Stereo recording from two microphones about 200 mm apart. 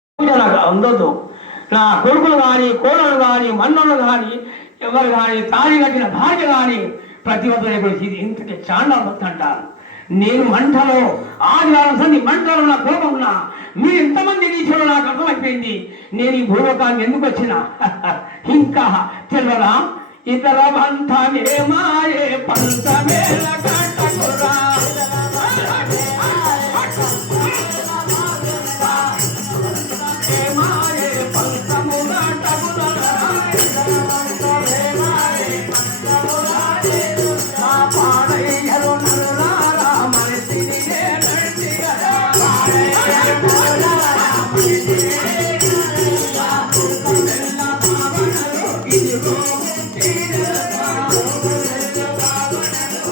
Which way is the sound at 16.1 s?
40° left (ahead or behind).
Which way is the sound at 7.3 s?
35° left (ahead or behind).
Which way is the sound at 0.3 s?
30° left (ahead or behind).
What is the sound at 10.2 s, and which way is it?
A man's voice, 40° left (ahead or behind).